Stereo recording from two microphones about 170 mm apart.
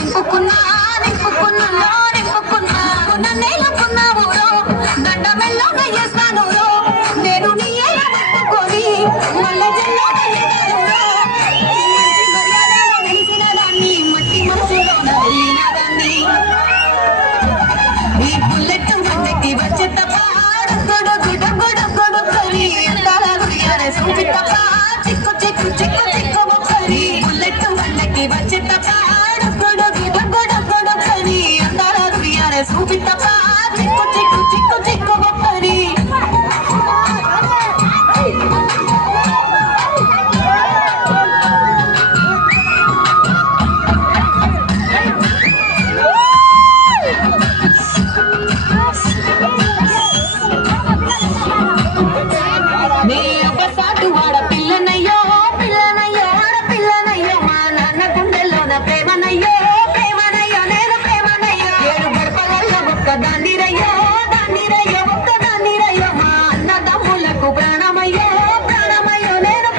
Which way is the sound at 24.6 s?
30° left (ahead or behind).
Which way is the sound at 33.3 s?
30° left (ahead or behind).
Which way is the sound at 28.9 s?
35° left (ahead or behind).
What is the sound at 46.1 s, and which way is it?
Music, 10° right (ahead or behind).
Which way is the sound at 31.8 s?
30° left (ahead or behind).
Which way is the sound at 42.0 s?
30° left (ahead or behind).